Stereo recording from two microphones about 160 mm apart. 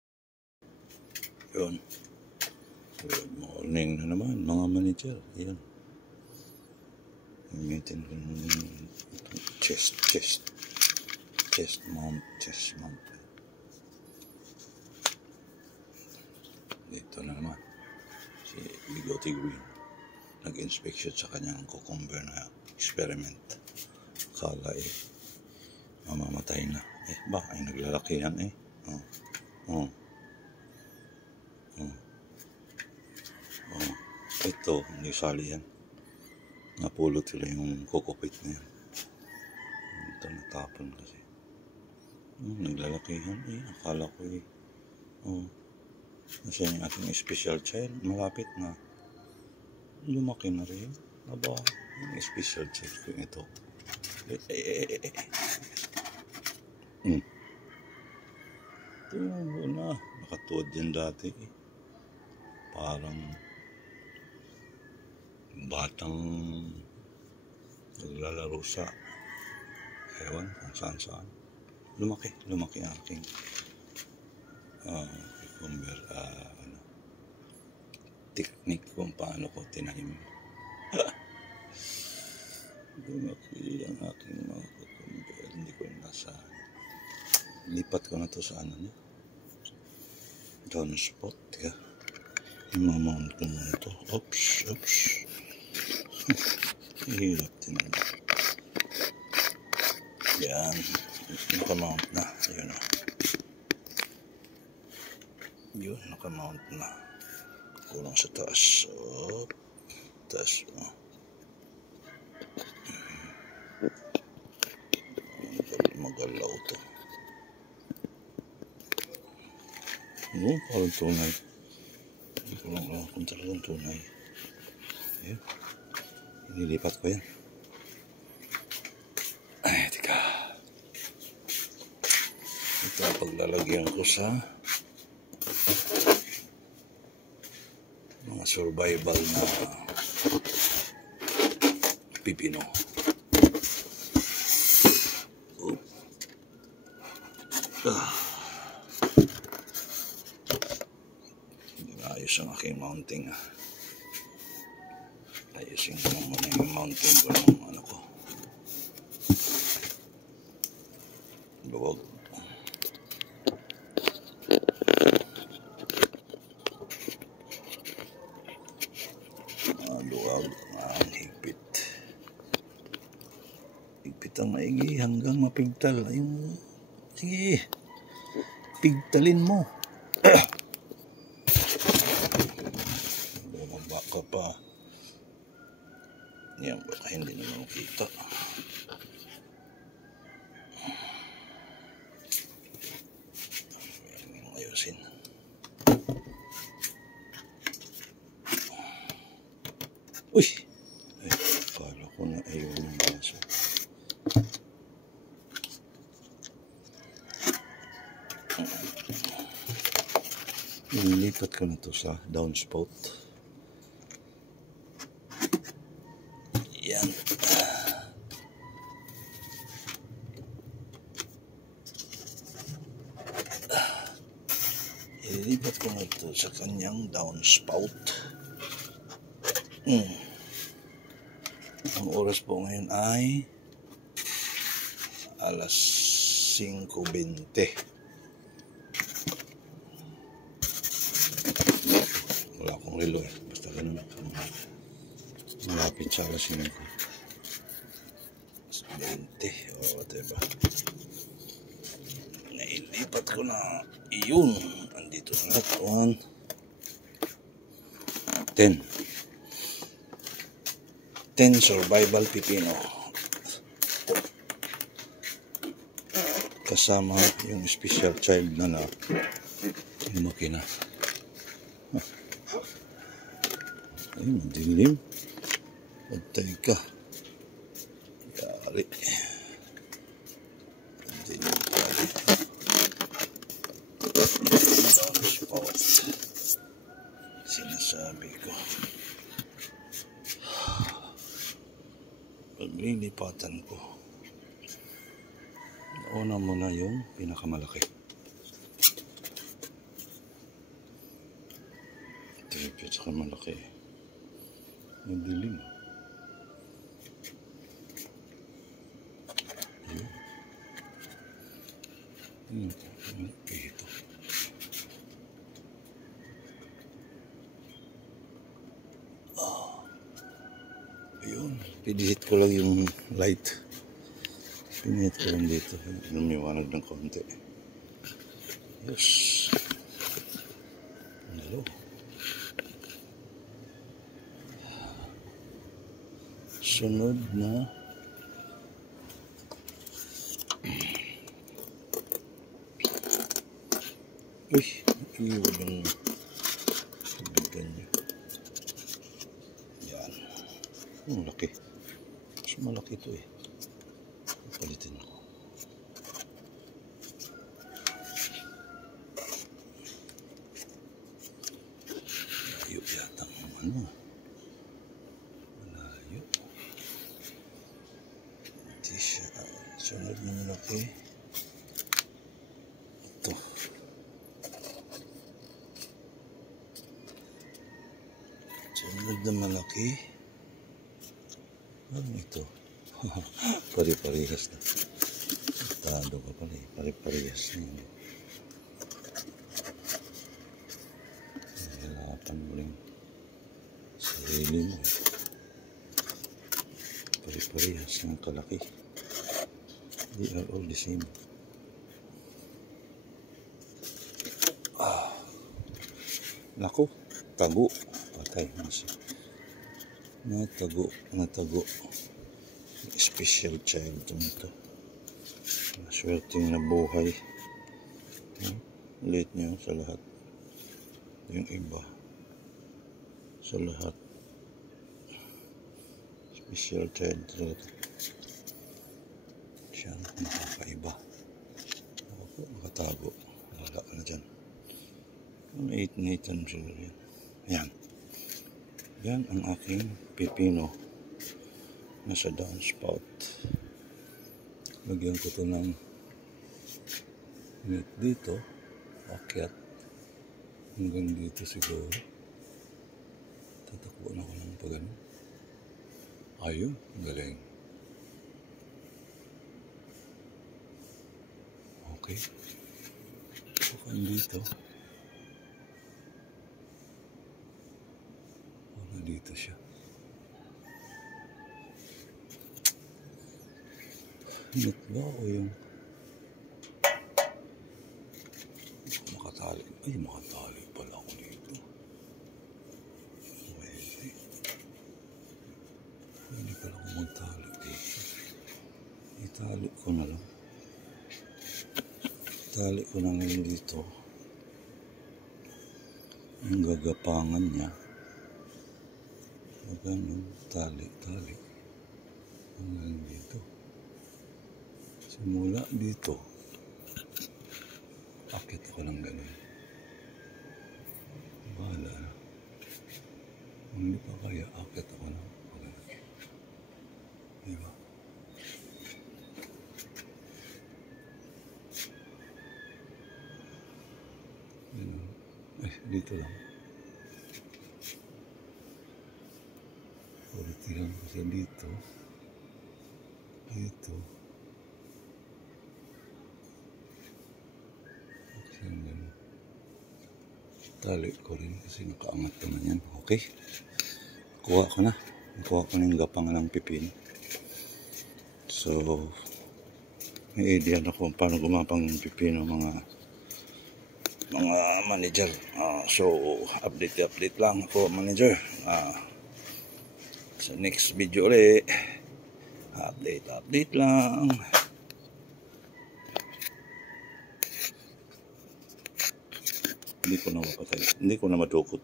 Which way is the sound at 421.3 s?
90° right.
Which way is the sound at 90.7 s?
20° right (ahead or behind).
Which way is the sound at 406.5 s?
90° right.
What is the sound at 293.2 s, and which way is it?
Speech, 60° right (ahead or behind).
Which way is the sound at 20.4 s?
20° right (ahead or behind).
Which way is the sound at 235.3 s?
90° right.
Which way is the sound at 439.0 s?
70° right (ahead or behind).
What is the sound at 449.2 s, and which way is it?
Speech, 85° right.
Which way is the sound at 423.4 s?
70° right (ahead or behind).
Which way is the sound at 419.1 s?
90° right.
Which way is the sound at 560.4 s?
80° right.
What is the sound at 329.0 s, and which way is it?
Speech, 70° right (ahead or behind).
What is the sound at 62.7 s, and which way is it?
Speech, 25° right (ahead or behind).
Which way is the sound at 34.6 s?
15° right (ahead or behind).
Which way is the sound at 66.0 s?
30° right (ahead or behind).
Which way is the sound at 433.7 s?
80° right.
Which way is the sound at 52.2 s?
20° right (ahead or behind).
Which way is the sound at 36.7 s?
25° right (ahead or behind).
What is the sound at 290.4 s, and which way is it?
Gasp, 60° right (ahead or behind).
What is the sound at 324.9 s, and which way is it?
Speech, 65° right (ahead or behind).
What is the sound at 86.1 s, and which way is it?
Speech, 20° right (ahead or behind).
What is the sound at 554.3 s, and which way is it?
Speech, 90° right.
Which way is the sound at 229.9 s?
90° right.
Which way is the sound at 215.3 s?
Centre (ahead or behind).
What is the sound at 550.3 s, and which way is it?
Speech, 90° right.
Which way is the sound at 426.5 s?
75° right (ahead or behind).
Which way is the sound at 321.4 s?
90° right.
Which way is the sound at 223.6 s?
90° right.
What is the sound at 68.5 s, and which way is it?
Speech, 20° right (ahead or behind).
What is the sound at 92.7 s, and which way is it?
Speech, 50° right (ahead or behind).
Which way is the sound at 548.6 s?
90° right.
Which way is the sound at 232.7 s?
90° right.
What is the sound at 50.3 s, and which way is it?
Speech, 20° right (ahead or behind).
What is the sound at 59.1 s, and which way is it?
Speech, 20° right (ahead or behind).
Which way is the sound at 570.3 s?
30° right (ahead or behind).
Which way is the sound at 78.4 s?
20° right (ahead or behind).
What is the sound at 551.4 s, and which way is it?
Speech, 60° right (ahead or behind).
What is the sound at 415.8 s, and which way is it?
Speech, 90° right.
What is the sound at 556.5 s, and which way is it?
Speech, 65° right (ahead or behind).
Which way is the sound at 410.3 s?
90° right.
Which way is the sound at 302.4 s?
55° right (ahead or behind).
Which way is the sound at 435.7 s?
60° right (ahead or behind).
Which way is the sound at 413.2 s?
90° right.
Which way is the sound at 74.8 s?
25° right (ahead or behind).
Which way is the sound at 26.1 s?
25° right (ahead or behind).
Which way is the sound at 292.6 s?
55° right (ahead or behind).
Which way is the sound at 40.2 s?
15° right (ahead or behind).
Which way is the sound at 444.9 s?
90° right.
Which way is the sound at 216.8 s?
90° right.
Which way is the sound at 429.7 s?
90° right.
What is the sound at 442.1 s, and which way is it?
Speech, 70° right (ahead or behind).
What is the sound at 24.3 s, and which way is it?
Speech, 20° right (ahead or behind).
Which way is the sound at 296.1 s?
65° right (ahead or behind).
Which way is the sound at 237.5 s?
90° right.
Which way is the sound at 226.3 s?
90° right.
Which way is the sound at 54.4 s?
25° right (ahead or behind).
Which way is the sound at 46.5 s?
15° right (ahead or behind).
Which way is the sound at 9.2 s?
25° right (ahead or behind).